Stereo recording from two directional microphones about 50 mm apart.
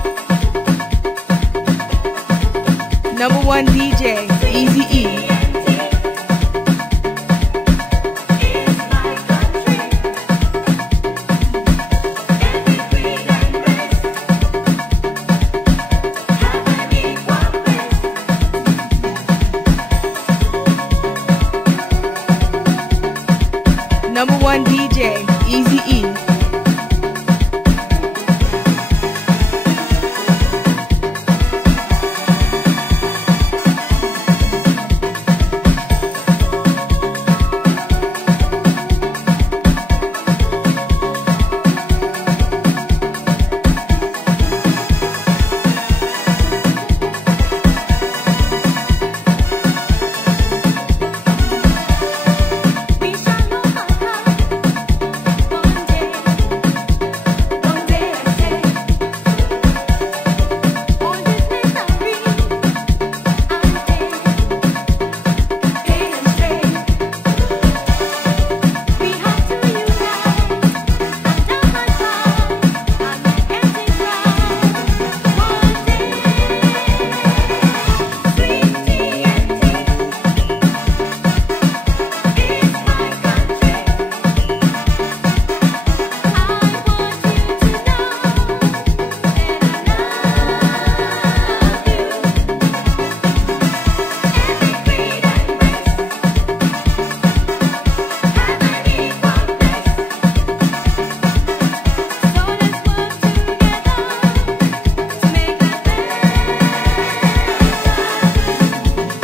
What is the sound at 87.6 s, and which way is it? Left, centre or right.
Music, left.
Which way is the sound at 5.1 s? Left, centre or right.
Left.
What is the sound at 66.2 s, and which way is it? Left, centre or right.
Music, left.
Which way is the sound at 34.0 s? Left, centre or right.
Left.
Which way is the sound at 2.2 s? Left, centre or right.
Left.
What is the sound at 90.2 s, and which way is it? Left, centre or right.
Music, left.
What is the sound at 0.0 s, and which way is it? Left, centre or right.
Music, left.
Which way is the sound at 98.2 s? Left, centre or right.
Left.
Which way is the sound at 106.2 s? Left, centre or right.
Left.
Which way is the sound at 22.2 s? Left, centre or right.
Left.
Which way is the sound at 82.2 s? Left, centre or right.
Left.